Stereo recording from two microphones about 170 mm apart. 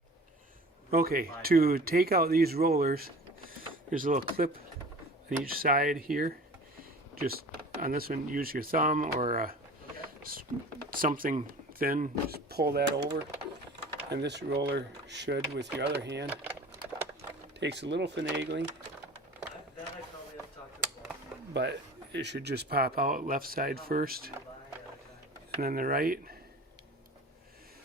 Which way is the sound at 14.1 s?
90° right.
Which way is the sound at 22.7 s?
60° right (ahead or behind).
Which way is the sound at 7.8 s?
60° right (ahead or behind).